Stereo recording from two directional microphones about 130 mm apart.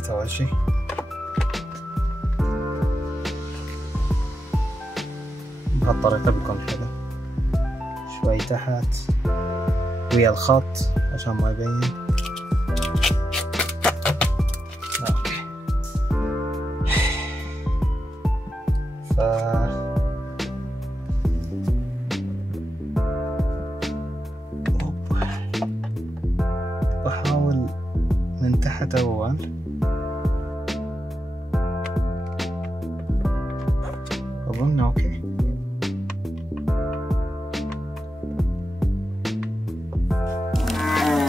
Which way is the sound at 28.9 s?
Centre (ahead or behind).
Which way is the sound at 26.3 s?
Centre (ahead or behind).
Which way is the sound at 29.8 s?
Centre (ahead or behind).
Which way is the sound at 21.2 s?
Centre (ahead or behind).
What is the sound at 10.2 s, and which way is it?
Speech, 25° right (ahead or behind).